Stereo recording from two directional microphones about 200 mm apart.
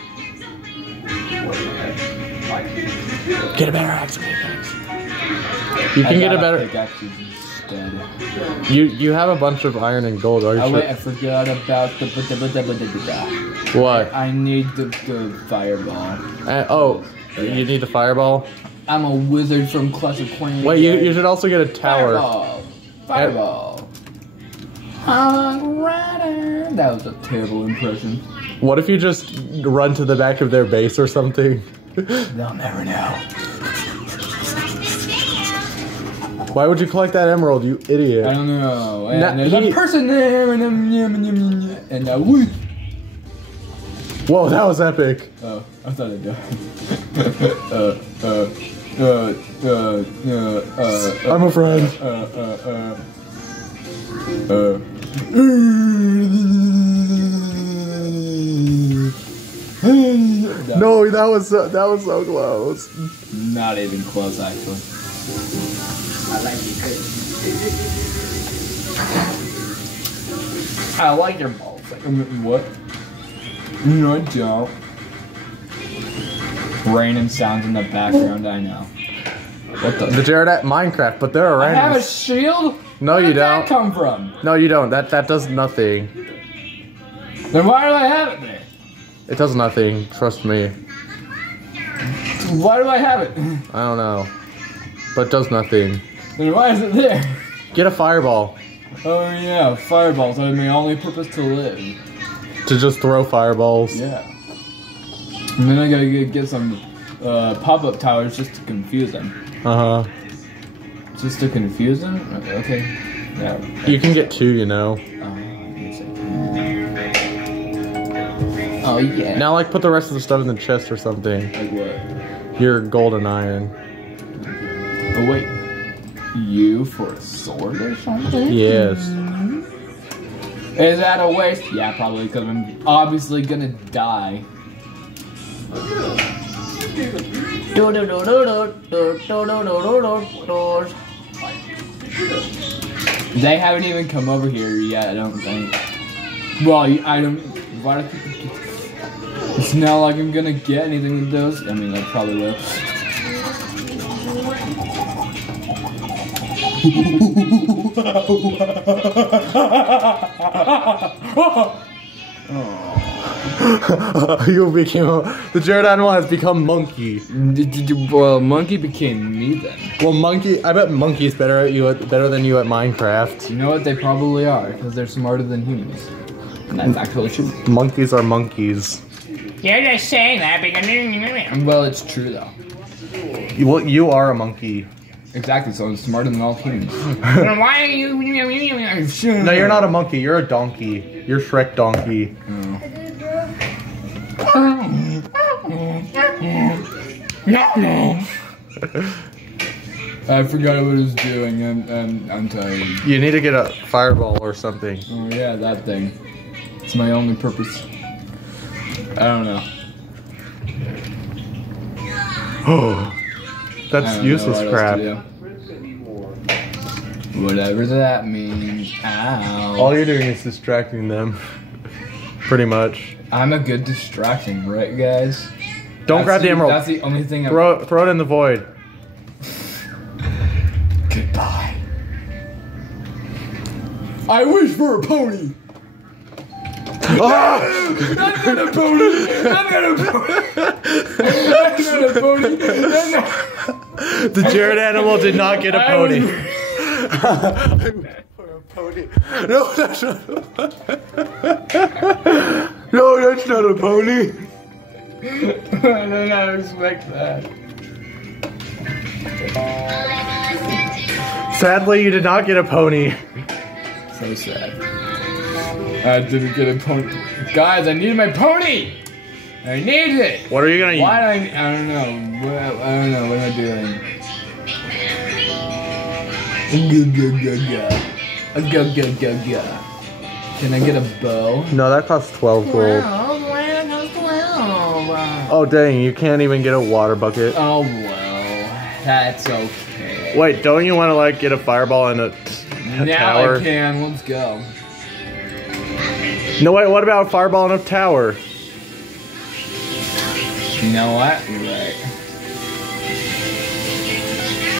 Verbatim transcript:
Get a better axe pickaxe. You can get a better pickaxes instead. You you have a bunch of iron and gold, are you oh, sure? Wait, I forgot about the what? I need the, the fireball. Uh, oh, yeah. You need the fireball? I'm a wizard from Clash of Clans. Wait, you you should also get a tower. Fireball. Fireball. Alrighty. That was a terrible impression. What if you just run to the back of their base or something? They'll never know. Why would you collect that emerald, you idiot? I don't know. And now, there's he, a person there, and and now we. Whoa, that was epic. Oh, I thought it died. uh, uh, uh, uh, uh, uh, I'm a friend. Uh, uh, uh, uh. No, that was so, that was so close. Not even close, actually. I like you good. I like your balls. Like, what? No, I don't. Random sounds in the background, I know. What the? The Jared at Minecraft, but there are random. I have a shield? No, Where you did don't. Where did that come from? No, you don't. That that does nothing. Then why do I have it there? It does nothing. Trust me. Why do I have it? I don't know. But it does nothing. Then why is it there? Get a fireball. Oh yeah, fireballs are my only purpose to live. To just throw fireballs. Yeah. And then I gotta get, get some uh, pop-up towers just to confuse them. Uh-huh. Just to confuse them? Okay. okay. Yeah. You can get two, you know. Oh, yeah. Now, like, put the rest of the stuff in the chest or something. Like what? Your gold and iron. Oh, wait. You for a sword or something? Yes. Mm-hmm. Is that a waste? Yeah, probably, because I'm obviously gonna die. They haven't even come over here yet, I don't think. Well, I don't... Why do people... It's not like I'm gonna get anything with those. I mean, I probably will. Oh. You became a, the Jared animal has become monkey. Did, did, well, monkey became me then. Well, monkey. I bet monkey's better at you, at, better than you at Minecraft. You know what? They probably are because they're smarter than humans. And that's actually true. Monkeys are monkeys. You're just saying that because. Well, it's true though. You, well, you are a monkey. Exactly. So it's smarter than all humans. Why are you? No, you're not a monkey. You're a donkey. You're Shrek donkey. Oh. No, no. I forgot what I was doing. I'm, I'm, I'm tired. You need to get a fireball or something. Oh yeah, that thing. It's my only purpose. I don't know. Oh, that's useless crap. Whatever that means. Ow. All you're doing is distracting them. Pretty much. I'm a good distraction, right, guys? Don't that's grab the, the emerald. That's the only thing. Throw, throw it in the void. Goodbye. I wish for a pony. Ah! That's not a pony. That's not a pony. That's not a pony. That's not... The Jared animal did not get a pony. I wish for a pony. No, that's not. No, that's not a pony. I did not expect that. Sadly, you did not get a pony. So sad. I didn't get a pony. Guys, I need my pony! I need it! What are you gonna eat? Why do I, I don't know. What, I don't know. What am I doing? Go, go, go, go. Go, go, go, go. Can I get a bow? No, that costs twelve gold. Wow, that costs twelve. Oh, dang. You can't even get a water bucket. Oh, well. That's okay. Wait, don't you want to, like, get a fireball and a, a now tower? Now I can. Let's go. No, wait, what about a fireball and a tower? You know what? You're right.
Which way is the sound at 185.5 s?
50° left (ahead or behind).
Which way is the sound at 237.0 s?
Centre (ahead or behind).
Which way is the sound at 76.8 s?
30° left (ahead or behind).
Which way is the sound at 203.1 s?
Centre (ahead or behind).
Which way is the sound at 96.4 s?
30° left (ahead or behind).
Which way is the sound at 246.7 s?
15° left (ahead or behind).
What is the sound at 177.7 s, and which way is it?
Speech, 15° right (ahead or behind).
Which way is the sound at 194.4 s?
50° left (ahead or behind).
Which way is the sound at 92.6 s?
30° left (ahead or behind).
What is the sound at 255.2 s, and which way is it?
Speech, 55° left (ahead or behind).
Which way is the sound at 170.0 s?
35° right (ahead or behind).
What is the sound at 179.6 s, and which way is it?
A woman's voice, 40° left (ahead or behind).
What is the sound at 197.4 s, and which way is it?
Speech, 60° left (ahead or behind).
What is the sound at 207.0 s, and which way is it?
Speech, 50° left (ahead or behind).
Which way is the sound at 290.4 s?
10° left (ahead or behind).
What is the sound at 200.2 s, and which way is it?
Speech, 50° left (ahead or behind).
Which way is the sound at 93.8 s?
25° right (ahead or behind).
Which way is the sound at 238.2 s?
60° left (ahead or behind).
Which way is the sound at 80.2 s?
20° right (ahead or behind).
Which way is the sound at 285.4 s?
15° left (ahead or behind).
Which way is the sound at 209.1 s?
50° left (ahead or behind).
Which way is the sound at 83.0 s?
20° right (ahead or behind).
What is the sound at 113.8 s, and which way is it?
Speech, 25° right (ahead or behind).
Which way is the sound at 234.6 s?
50° left (ahead or behind).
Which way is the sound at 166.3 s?
20° left (ahead or behind).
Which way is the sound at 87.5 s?
30° left (ahead or behind).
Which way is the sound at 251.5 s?
5° right (ahead or behind).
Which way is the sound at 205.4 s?
50° left (ahead or behind).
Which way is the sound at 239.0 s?
Centre (ahead or behind).